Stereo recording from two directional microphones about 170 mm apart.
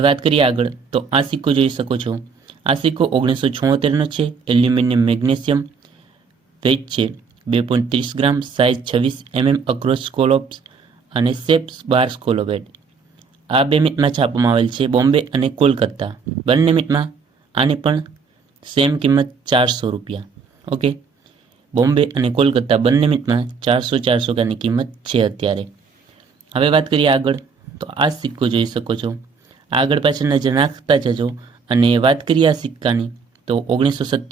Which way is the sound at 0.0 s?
35° right (ahead or behind).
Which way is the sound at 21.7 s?
20° right (ahead or behind).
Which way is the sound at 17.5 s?
30° right (ahead or behind).